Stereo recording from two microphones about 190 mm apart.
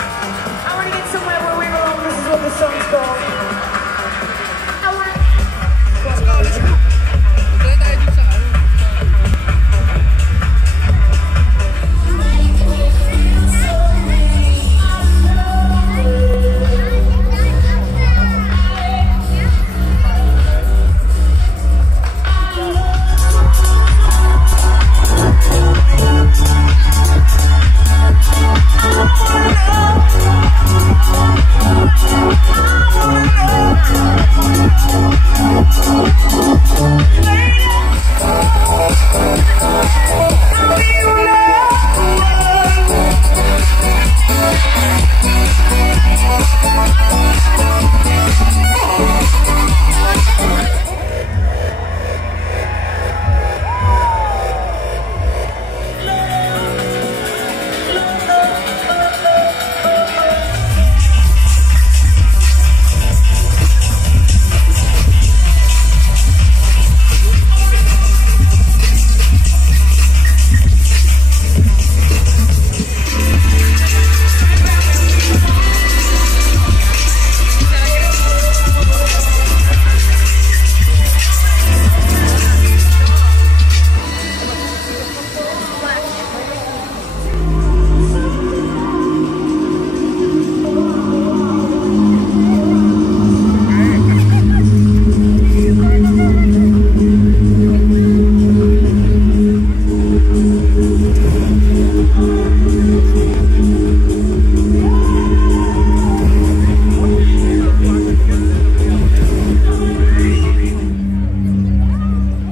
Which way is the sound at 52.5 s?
55° right (ahead or behind).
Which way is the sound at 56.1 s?
75° right (ahead or behind).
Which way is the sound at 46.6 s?
25° right (ahead or behind).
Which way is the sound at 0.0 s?
15° left (ahead or behind).